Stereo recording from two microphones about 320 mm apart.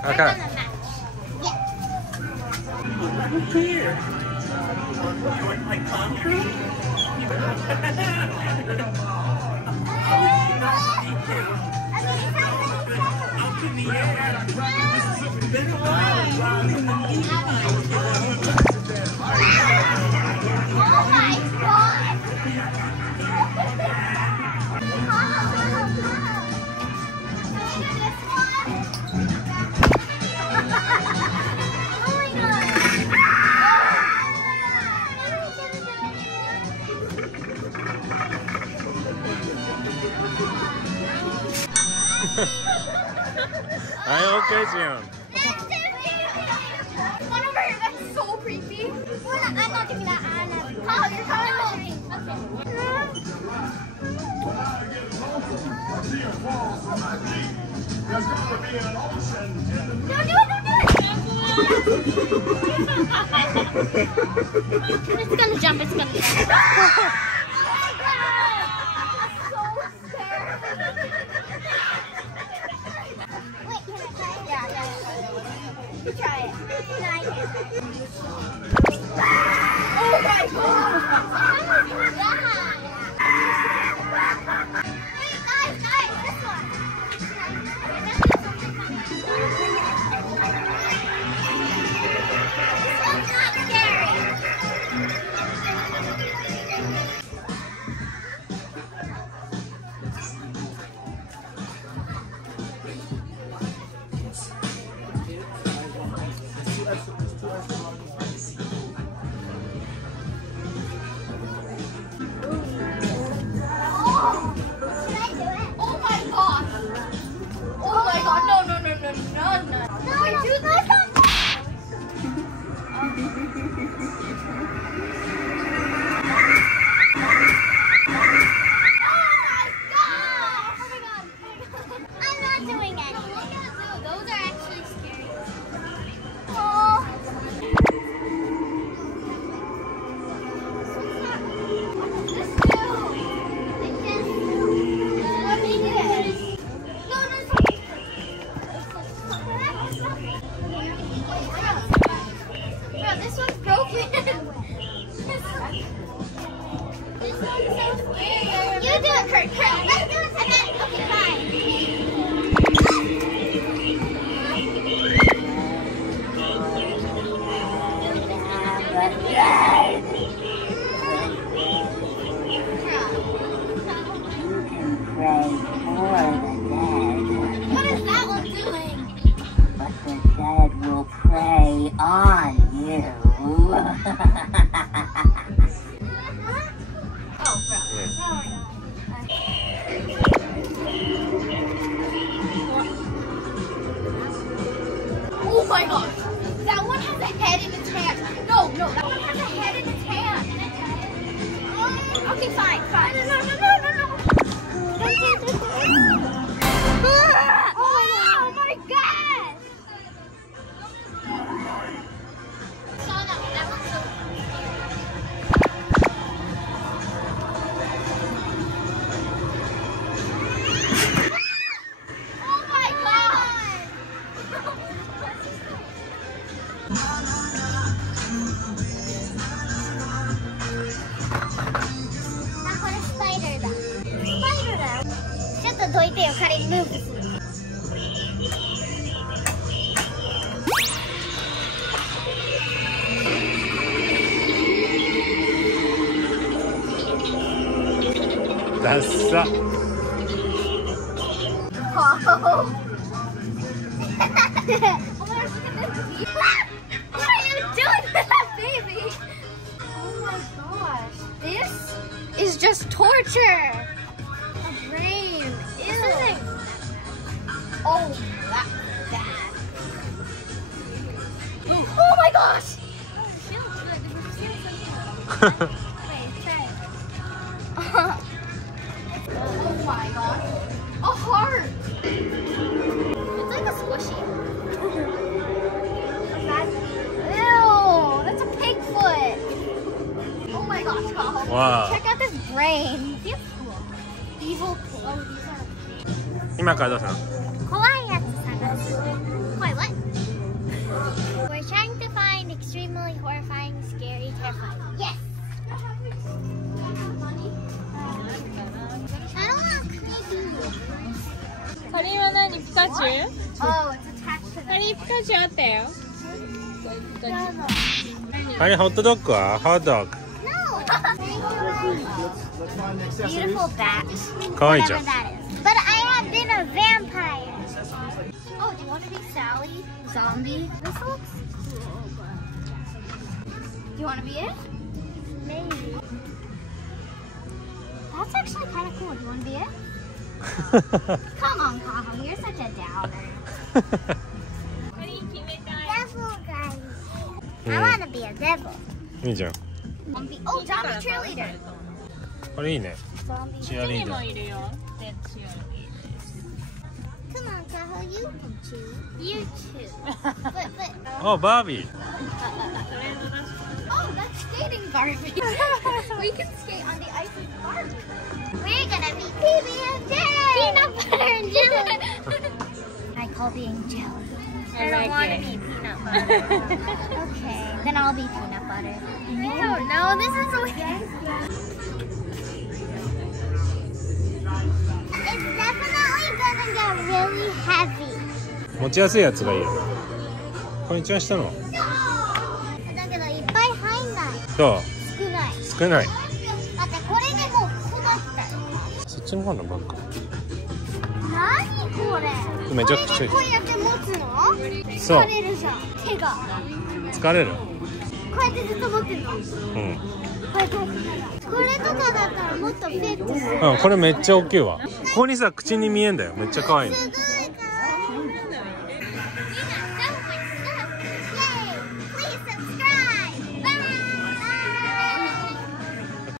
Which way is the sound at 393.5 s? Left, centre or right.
Centre.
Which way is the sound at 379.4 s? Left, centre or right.
Centre.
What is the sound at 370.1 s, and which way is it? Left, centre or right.
Children playing, centre.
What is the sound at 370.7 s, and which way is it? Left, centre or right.
A child's voice, centre.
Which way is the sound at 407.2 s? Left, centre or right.
Centre.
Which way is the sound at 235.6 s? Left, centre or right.
Centre.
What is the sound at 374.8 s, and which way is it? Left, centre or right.
Speech, right.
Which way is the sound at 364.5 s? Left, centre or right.
Right.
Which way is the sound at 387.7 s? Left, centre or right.
Centre.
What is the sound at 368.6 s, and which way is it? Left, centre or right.
Music, centre.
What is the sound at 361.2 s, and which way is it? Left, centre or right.
Speech, centre.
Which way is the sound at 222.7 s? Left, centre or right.
Centre.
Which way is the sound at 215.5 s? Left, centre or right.
Centre.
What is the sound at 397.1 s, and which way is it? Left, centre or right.
Music, centre.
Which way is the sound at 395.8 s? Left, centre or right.
Centre.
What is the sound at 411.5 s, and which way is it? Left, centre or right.
Speech, centre.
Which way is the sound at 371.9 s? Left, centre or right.
Centre.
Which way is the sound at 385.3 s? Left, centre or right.
Centre.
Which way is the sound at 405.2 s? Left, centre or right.
Right.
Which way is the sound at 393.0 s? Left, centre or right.
Right.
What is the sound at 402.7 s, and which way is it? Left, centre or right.
Children playing, centre.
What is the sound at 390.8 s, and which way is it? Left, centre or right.
Speech, centre.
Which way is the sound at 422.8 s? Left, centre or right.
Centre.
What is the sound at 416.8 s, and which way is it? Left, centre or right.
Children playing, right.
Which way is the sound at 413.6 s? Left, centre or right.
Centre.